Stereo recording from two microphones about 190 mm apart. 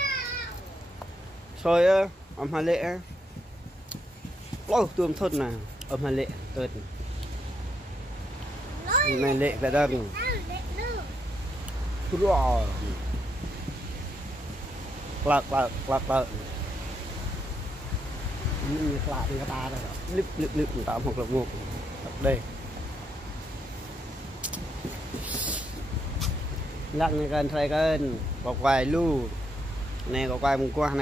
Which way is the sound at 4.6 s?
5° right (ahead or behind).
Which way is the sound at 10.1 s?
60° right (ahead or behind).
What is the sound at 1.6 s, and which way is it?
Speech, 5° right (ahead or behind).